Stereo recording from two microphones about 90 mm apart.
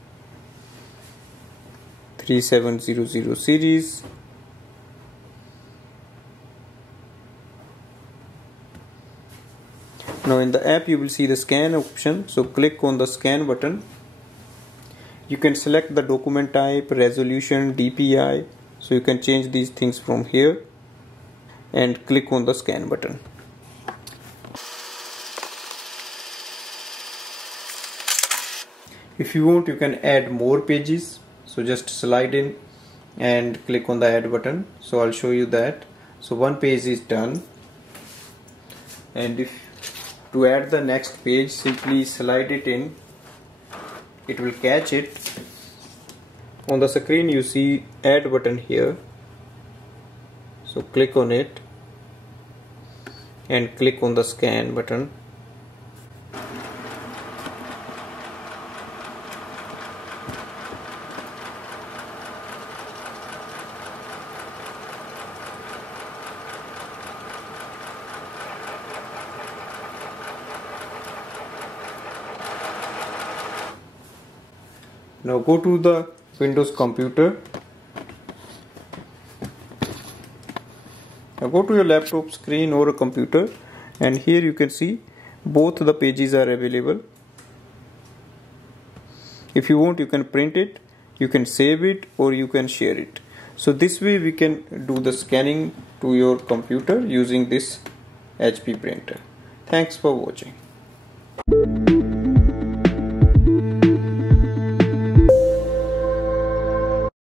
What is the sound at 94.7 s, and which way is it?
Speech, centre (ahead or behind).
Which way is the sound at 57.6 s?
10° left (ahead or behind).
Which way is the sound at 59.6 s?
10° left (ahead or behind).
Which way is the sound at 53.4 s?
35° left (ahead or behind).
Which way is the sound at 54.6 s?
20° left (ahead or behind).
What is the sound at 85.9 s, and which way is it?
Speech, 35° left (ahead or behind).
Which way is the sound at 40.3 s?
45° left (ahead or behind).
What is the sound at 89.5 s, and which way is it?
Speech, 40° left (ahead or behind).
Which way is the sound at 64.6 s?
15° left (ahead or behind).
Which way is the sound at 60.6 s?
10° left (ahead or behind).